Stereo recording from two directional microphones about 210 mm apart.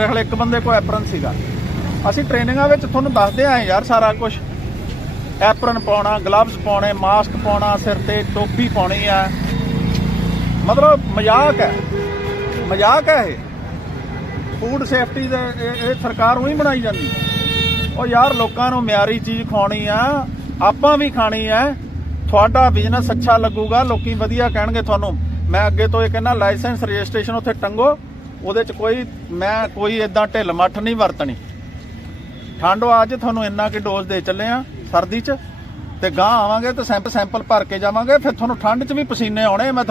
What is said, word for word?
ਇੱਕ ਬੰਦੇ ਕੋਲ ਐਪਰਨ ਸੀਗਾ। ਅਸੀਂ ਟ੍ਰੇਨਿੰਗਾਂ ਵਿੱਚ ਤੁਹਾਨੂੰ ਦੱਸਦੇ ਆਏ ਯਾਰ ਸਾਰਾ ਕੁਝ, ਐਪਰਨ ਪਾਉਣਾ, ਗਲਵਸ ਪਾਉਣੇ, ਮਾਸਕ ਪਾਉਣਾ, ਸਿਰ ਤੇ ਟੋਪੀ ਪਾਉਣੀ ਆ। ਮਤਲਬ ਮਜ਼ਾਕ ਹੈ, ਮਜ਼ਾਕ ਹੈ ਇਹ। ਫੂਡ ਸੇਫਟੀ ਦਾ ਇਹ ਸਰਕਾਰ ਉਹੀ ਬਣਾਈ ਜਾਂਦੀ ਹੈ। ਉਹ ਯਾਰ ਲੋਕਾਂ ਨੂੰ ਮਿਆਰੀ ਚੀਜ਼ ਖਾਣੀ ਆ, ਆਪਾਂ ਵੀ ਖਾਣੀ ਹੈ। ਤੁਹਾਡਾ ਬਿਜ਼ਨਸ ਅੱਛਾ ਲੱਗੂਗਾ, ਲੋਕੀ ਵਧੀਆ ਕਹਿਣਗੇ ਤੁਹਾਨੂੰ। ਮੈਂ ਅੱਗੇ ਤੋਂ ਇਹ ਕਹਿੰਦਾ ਲਾਇਸੈਂਸ ਰਜਿਸਟ੍ਰੇਸ਼ਨ ਉੱਥੇ ਟੰਗੋ, ਉਹਦੇ 'ਚ ਕੋਈ ਮੈਂ ਕੋਈ ਏਦਾਂ ਢਿੱਲ ਮੱਠ ਨਹੀਂ ਵਰਤਣੀ। ਠੰਡ ਅੱਜ ਤੁਹਾਨੂੰ ਇੰਨਾ ਕਿ ਡੋਜ਼ ਦੇ ਚੱਲੇ ਆ ਸਰਦੀ 'ਚ, ਤੇ ਗਾਂ ਆਵਾਂਗੇ ਤੇ ਸੈਂਪਲ ਸੈਂਪਲ ਭਰ ਕੇ ਜਾਵਾਂਗੇ, ਫਿਰ ਤੁਹਾਨੂੰ ਠੰਡ 'ਚ ਵੀ ਪਸੀਨੇ ਆਉਣੇ। ਮੈਂ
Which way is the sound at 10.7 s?
10° left (ahead or behind).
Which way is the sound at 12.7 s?
15° left (ahead or behind).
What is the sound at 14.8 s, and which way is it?
Speech, 10° left (ahead or behind).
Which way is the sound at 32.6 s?
10° left (ahead or behind).